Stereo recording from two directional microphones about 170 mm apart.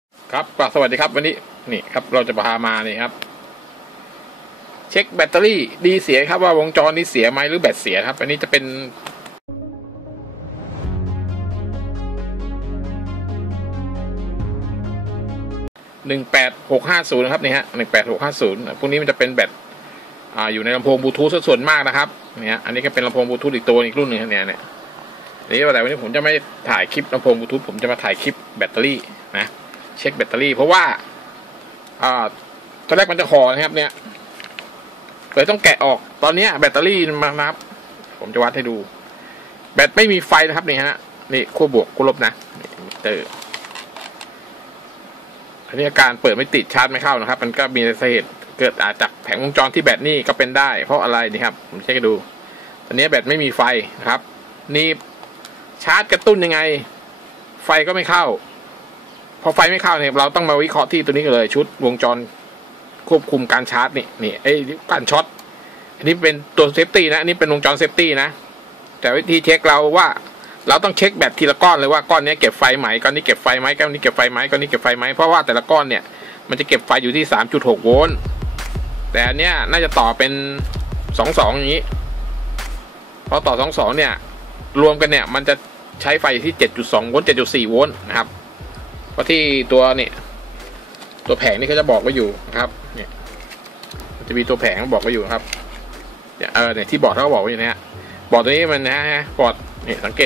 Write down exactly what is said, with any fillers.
ครับสวัสดีครับวันนี้นี่ครับเราจะพามานี่ครับเช็คแบตเตอรี่ดีเสียครับว่าวงจรนี้เสียไหมหรือแบตเสียครับอันนี้จะเป็นหนึ่งแปดหกห้าศูนย์นะครับนี่ฮะหนึ่งแปดหกห้าศูนย์พวกนี้มันจะเป็นแบตอ่าอยู่ในลำโพงบลูทูธส่วนมากนะครับเนี่ยอันนี้ก็เป็นลำโพงบลูทูธอีกตัวอีกรุ่นหนึ่งเนี่ยเนี่ยนี่แต่วันนี้ผมจะไม่ถ่ายคลิปลำโพงบลูทูธผมจะมาถ่ายคลิปแบตเตอรี่นะเช็คแบตเตอรี่เพราะว่าอ่าตอนแรกมันจะคอนะครับเนี่ยเลยต้องแกะออกตอนนี้แบตเตอรี่มานะครับผมจะวัดให้ดูแบตไม่มีไฟนะครับนี่ฮะนี่ขั้วบวกขั้วลบนะมิเตอร์อันนี้อาการเปิดไม่ติดชาร์จไม่เข้านะครับมันก็มีสาเหตุเกิดอาจจากแผงวงจรที่แบตนี่ก็เป็นได้เพราะอะไรนี่ครับผมเช็คให้ดูตอนนี้แบตไม่มีไฟนะครับนี่ชาร์จกระตุ้นยังไงไฟก็ไม่เข้าพอไฟไม่เข้าเนี่ยเราต้องมาวิเคราะห์ที่ตัวนี้กันเลยชุดวงจรควบคุมการชาร์จนี่นี่ไอ้การช็อตอันนี้เป็นตัวเซฟตี้นะอันนี้เป็นวงจรเซฟตี้นะแต่วิธีเช็คเราว่าเราต้องเช็คแบตทีละก้อนเลยว่าก้อนนี้เก็บไฟไหมก้อนนี้เก็บไฟไหมก้อนนี้เก็บไฟไหมก้อนนี้เก็บไฟไหมเพราะว่าแต่ละก้อนเนี่ยมันจะเก็บไฟอยู่ที่ สามจุดหก โวลต์แต่อันเนี้ยน่าจะต่อเป็นสองสองอย่างนี้พอต่อสองสองเนี่ยรวมกันเนี่ยมันจะใช้ไฟที่ เจ็ดจุดสอง โวลต์ เจ็ดจุดสี่ โวลต์นะครับเพราะที่ตัวเนี่ยตัวแผงนี่เขาจะบอกไว้อยู่นะครับเนี่ยมันจะมีตัวแผงบอกไว้อยู่ครับเนี่ยเออเนี่ยที่บอร์ดเขาบอกไว้อยู่เนี่ยบอร์ดตัวนี้มันนะฮะบอร์ดนี่สังเกต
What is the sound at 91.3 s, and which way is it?
Speech, 25° right (ahead or behind).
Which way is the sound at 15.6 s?
5° right (ahead or behind).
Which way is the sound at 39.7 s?
10° right (ahead or behind).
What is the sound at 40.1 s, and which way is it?
Speech, 15° right (ahead or behind).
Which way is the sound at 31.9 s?
15° right (ahead or behind).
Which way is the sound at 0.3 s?
5° right (ahead or behind).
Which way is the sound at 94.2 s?
20° right (ahead or behind).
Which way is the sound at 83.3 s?
10° right (ahead or behind).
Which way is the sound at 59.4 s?
10° right (ahead or behind).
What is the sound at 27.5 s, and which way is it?
Speech, 5° right (ahead or behind).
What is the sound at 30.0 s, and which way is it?
Speech, centre (ahead or behind).